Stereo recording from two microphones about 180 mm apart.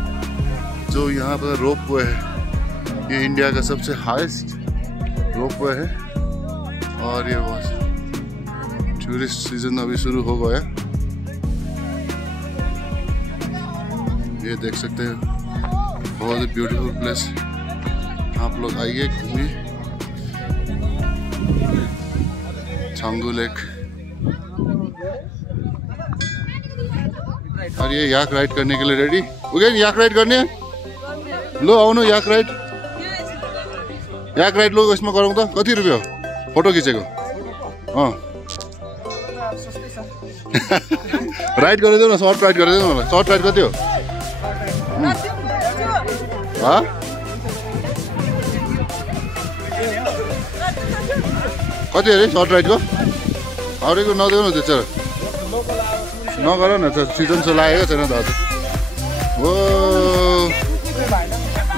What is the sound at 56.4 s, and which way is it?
Speech, 10° right (ahead or behind).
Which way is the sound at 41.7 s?
25° right (ahead or behind).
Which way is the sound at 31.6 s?
Centre (ahead or behind).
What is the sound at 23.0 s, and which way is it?
Speech, centre (ahead or behind).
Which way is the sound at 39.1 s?
5° left (ahead or behind).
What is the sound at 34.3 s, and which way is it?
Speech, 5° right (ahead or behind).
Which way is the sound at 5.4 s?
10° right (ahead or behind).